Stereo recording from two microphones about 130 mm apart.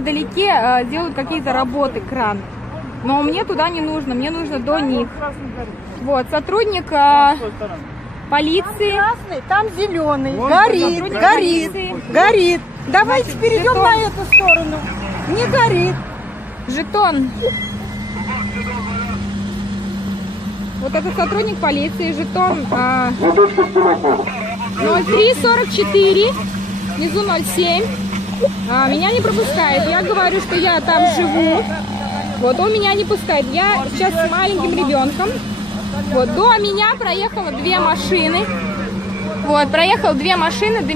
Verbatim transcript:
Вдалеке э, делают какие-то работы, кран. Но мне туда не нужно, мне нужно до них. Вот, сотрудник э, полиции. Красный, там зеленый. Вот, горит, горит, полиции. горит. Давайте Значит, перейдем жетон. на эту сторону. Не горит. Жетон. Вот этот сотрудник полиции, жетон э, ноль три сорок четыре, внизу ноль семь. А, меня не пропускает. Я говорю, что я там живу. Вот он меня не пускает. Я сейчас с маленьким ребенком. Вот до меня проехало две машины. Вот, проехало две машины.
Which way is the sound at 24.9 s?
30° left (ahead or behind).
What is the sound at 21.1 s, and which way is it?
Speech, 30° left (ahead or behind).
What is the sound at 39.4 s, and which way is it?
A woman's voice, centre (ahead or behind).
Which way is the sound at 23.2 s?
50° right (ahead or behind).